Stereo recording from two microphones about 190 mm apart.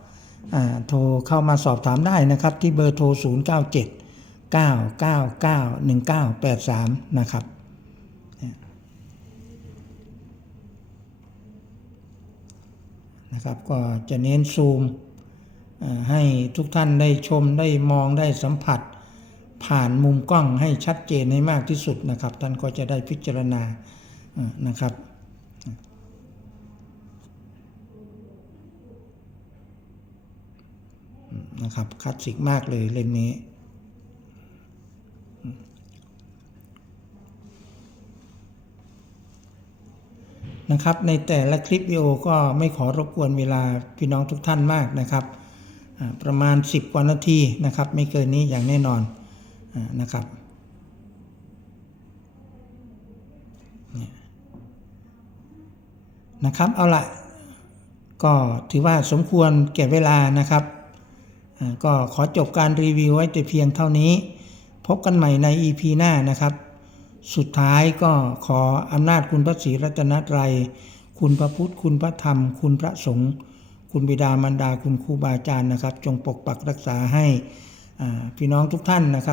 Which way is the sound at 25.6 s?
35° left (ahead or behind).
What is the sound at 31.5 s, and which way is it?
Speech, 35° left (ahead or behind).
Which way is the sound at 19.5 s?
35° left (ahead or behind).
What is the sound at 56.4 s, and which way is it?
A man's voice, 30° left (ahead or behind).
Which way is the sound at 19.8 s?
30° left (ahead or behind).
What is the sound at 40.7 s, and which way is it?
A man's voice, 35° left (ahead or behind).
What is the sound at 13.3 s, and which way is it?
Speech, 30° left (ahead or behind).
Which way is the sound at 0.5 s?
20° left (ahead or behind).